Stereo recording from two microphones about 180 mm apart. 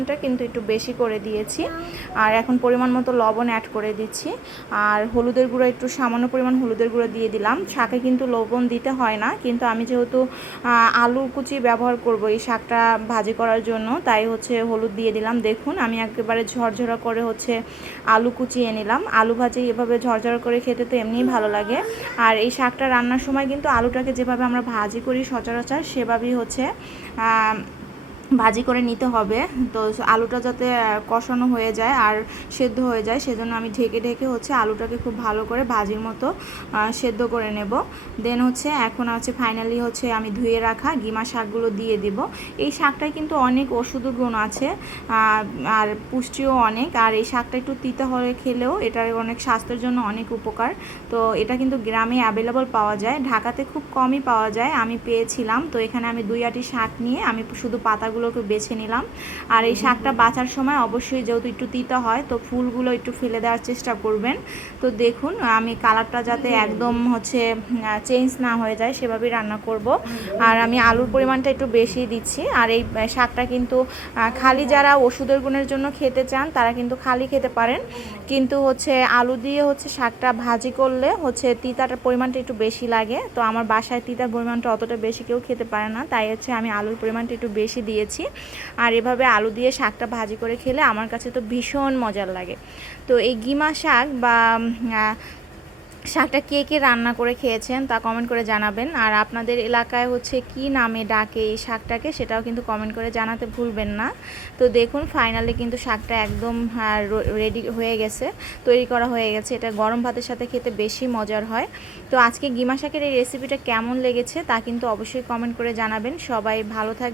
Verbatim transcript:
টা কিন্তু একটু বেশি করে দিয়েছি। আর এখন পরিমাণ মতো লবণ অ্যাড করে দিচ্ছি, আর হলুদের গুঁড়ো একটু সামান্য পরিমাণ হলুদের গুঁড়ো দিয়ে দিলাম। শাকে কিন্তু লবণ দিতে হয় না, কিন্তু আমি যেহেতু আলুর কুচি ব্যবহার করব এই শাকটা ভাজি করার জন্য, তাই হচ্ছে হলুদ দিয়ে দিলাম। দেখুন আমি একেবারে ঝরঝরা করে হচ্ছে আলু কুচিয়ে নিলাম। আলু ভাজি এভাবে ঝরঝরা করে খেতে তো এমনিই ভালো লাগে, আর এই শাকটা রান্নার সময় কিন্তু আলুটাকে যেভাবে আমরা ভাজি করি সচরাচর সেভাবেই হচ্ছে ভাজি করে নিতে হবে। তো আলুটা যাতে কষানো হয়ে যায় আর সেদ্ধ হয়ে যায় সেজন্য আমি ঢেকে ঢেকে হচ্ছে আলুটাকে খুব ভালো করে ভাজির মতো সেদ্ধ করে নেব। দেন হচ্ছে এখন হচ্ছে ফাইনালি হচ্ছে আমি ধুয়ে রাখা গিমা শাকগুলো দিয়ে দিব। এই শাকটায় কিন্তু অনেক ওষুধ গুণ আছে আর পুষ্টিও অনেক, আর এই শাকটা একটু তিতা হয়ে খেলেও এটার অনেক স্বাস্থ্যের জন্য অনেক উপকার। তো এটা কিন্তু গ্রামে অ্যাভেলেবল পাওয়া যায়, ঢাকাতে খুব কমই পাওয়া যায়, আমি পেয়েছিলাম। তো এখানে আমি দুই আটি শাক নিয়ে আমি শুধু পাতাগুলো ফুলগুলোকে বেছে নিলাম। আর এই শাকটা বাছার সময় অবশ্যই যেহেতু একটু তিতা হয় তো ফুলগুলো একটু ফেলে দেওয়ার চেষ্টা করবেন। তো দেখুন আমি কালারটা যাতে একদম হচ্ছে চেঞ্জ না হয়ে যায় সেভাবেই রান্না করব। আর আমি আলুর পরিমাণটা একটু বেশি দিচ্ছি। আর এই শাকটা কিন্তু খালি যারা ওষুধের গুণের জন্য খেতে চান তারা কিন্তু খালি খেতে পারেন, কিন্তু হচ্ছে আলু দিয়ে হচ্ছে শাকটা ভাজি করলে হচ্ছে তিতাটার পরিমাণটা একটু বেশি লাগে। তো আমার বাসায় তিতার পরিমাণটা অতটা বেশি কেউ খেতে পারে না, তাই হচ্ছে আমি আলুর পরিমাণটা একটু বেশি দিয়েছি। আর এভাবে আলু দিয়ে শাকটা ভাজি করে খেলে আমার কাছে তো ভীষণ মজার লাগে। তো এই গিমা শাক বা শাকটা কে কে রান্না করে খেয়েছেন তা কমেন্ট করে জানাবেন। আর আপনাদের এলাকায় হচ্ছে কি নামে ডাকে এই শাকটাকে সেটাও কিন্তু কমেন্ট করে জানাতে ভুলবেন না। তো দেখুন ফাইনালি কিন্তু শাকটা একদম রেডি হয়ে গেছে, তৈরি করা হয়ে গেছে। এটা গরম ভাতের সাথে খেতে বেশি মজার হয়। তো আজকে গিমা শাকের এই রেসিপিটা কেমন লেগেছে তা কিন্তু অবশ্যই কমেন্ট করে জানাবেন। সবাই ভালো থাকবেন।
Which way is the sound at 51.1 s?
10° right (ahead or behind).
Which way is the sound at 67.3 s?
15° right (ahead or behind).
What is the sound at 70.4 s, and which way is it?
A woman's voice, 10° right (ahead or behind).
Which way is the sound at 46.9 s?
15° right (ahead or behind).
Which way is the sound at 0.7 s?
10° right (ahead or behind).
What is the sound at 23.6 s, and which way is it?
A woman's voice, 10° right (ahead or behind).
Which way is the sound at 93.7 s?
15° right (ahead or behind).